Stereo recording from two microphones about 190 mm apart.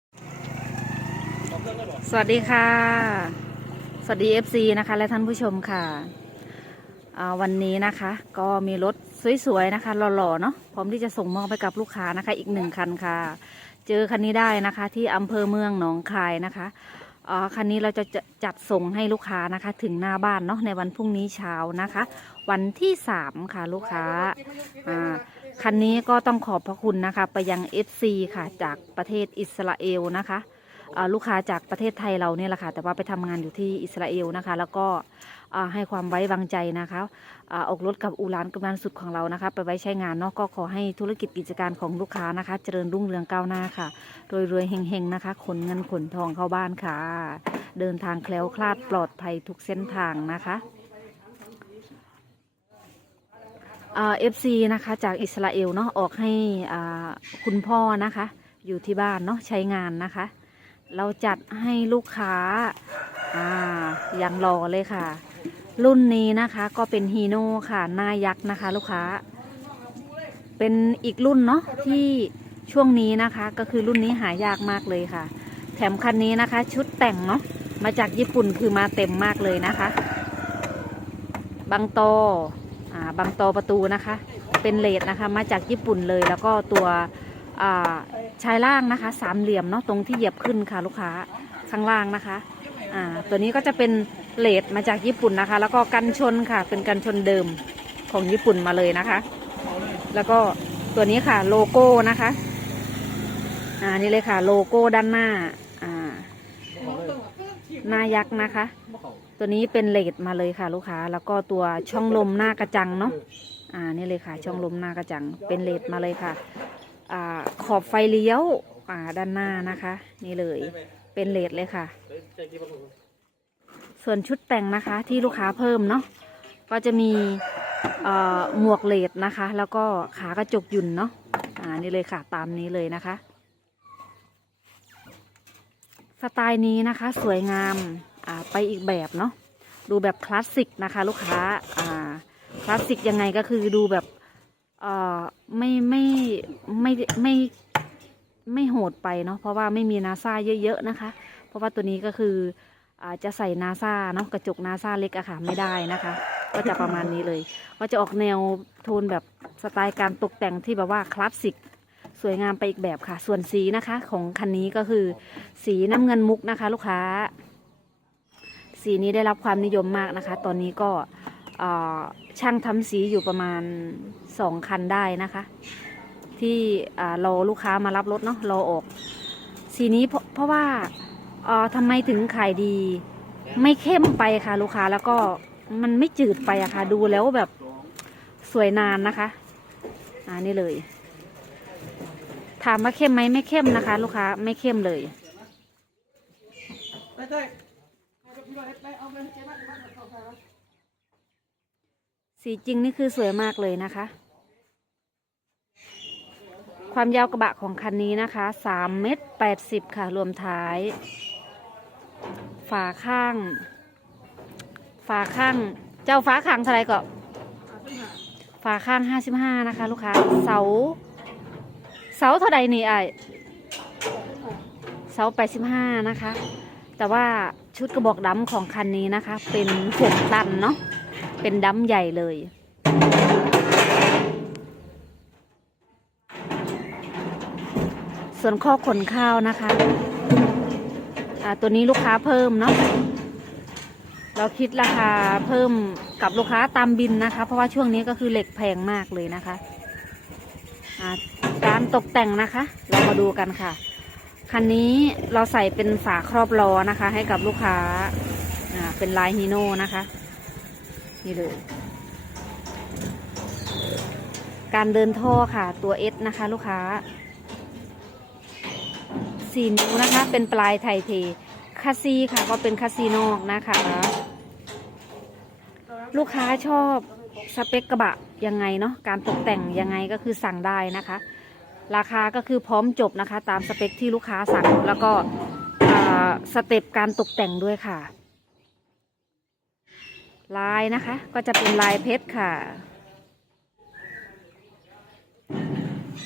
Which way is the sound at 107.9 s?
10° left (ahead or behind).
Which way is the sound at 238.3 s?
Centre (ahead or behind).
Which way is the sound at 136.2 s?
10° left (ahead or behind).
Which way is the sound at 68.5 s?
Centre (ahead or behind).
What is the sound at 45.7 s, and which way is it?
Speech, centre (ahead or behind).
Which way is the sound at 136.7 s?
10° left (ahead or behind).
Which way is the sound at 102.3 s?
60° right (ahead or behind).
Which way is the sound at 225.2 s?
Centre (ahead or behind).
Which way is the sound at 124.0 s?
10° left (ahead or behind).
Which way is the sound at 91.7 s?
Centre (ahead or behind).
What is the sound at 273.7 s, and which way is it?
A woman's voice, centre (ahead or behind).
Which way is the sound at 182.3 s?
Centre (ahead or behind).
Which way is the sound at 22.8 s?
Centre (ahead or behind).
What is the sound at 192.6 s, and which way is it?
A woman's voice, centre (ahead or behind).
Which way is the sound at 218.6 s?
Centre (ahead or behind).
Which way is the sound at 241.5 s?
Centre (ahead or behind).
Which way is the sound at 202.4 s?
Centre (ahead or behind).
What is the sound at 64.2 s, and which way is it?
Speech, centre (ahead or behind).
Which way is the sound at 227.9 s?
Centre (ahead or behind).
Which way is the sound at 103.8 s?
Centre (ahead or behind).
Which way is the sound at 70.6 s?
Centre (ahead or behind).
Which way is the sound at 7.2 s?
Centre (ahead or behind).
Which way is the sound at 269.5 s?
5° right (ahead or behind).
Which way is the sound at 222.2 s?
Centre (ahead or behind).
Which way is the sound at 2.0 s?
Centre (ahead or behind).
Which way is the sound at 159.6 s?
5° left (ahead or behind).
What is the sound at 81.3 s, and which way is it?
Speech, centre (ahead or behind).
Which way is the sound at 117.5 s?
Centre (ahead or behind).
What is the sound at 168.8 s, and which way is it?
A woman's voice, 5° right (ahead or behind).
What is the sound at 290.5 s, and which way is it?
A woman's voice, centre (ahead or behind).